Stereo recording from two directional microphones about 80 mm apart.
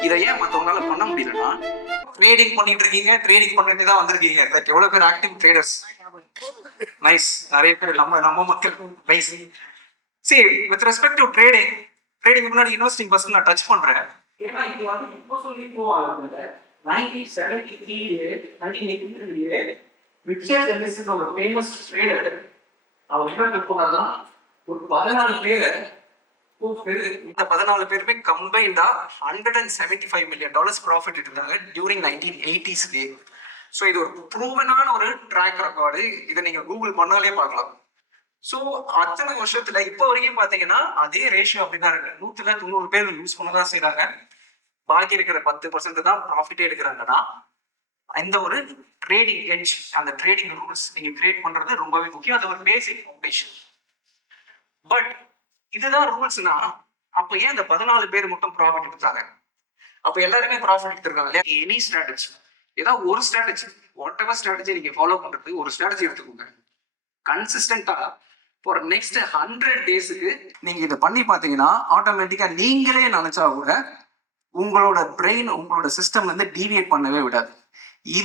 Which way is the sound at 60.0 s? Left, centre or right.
Right.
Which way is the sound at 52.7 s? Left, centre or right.
Right.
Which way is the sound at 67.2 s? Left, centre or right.
Left.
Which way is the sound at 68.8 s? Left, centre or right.
Left.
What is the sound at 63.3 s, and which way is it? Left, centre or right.
Speech, right.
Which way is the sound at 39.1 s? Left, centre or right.
Right.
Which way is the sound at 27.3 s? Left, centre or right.
Right.